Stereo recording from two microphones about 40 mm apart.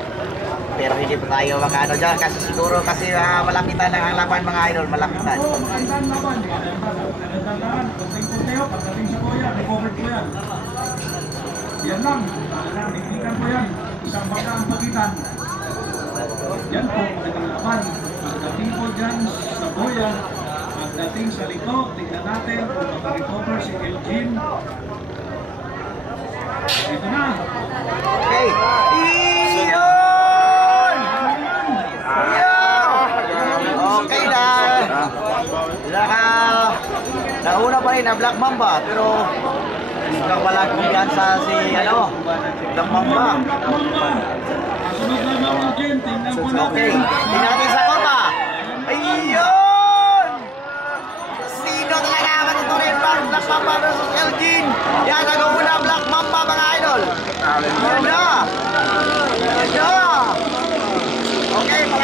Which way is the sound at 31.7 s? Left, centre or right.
Left.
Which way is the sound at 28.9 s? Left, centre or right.
Left.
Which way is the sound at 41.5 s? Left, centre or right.
Left.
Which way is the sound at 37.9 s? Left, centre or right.
Left.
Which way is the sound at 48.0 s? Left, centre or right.
Left.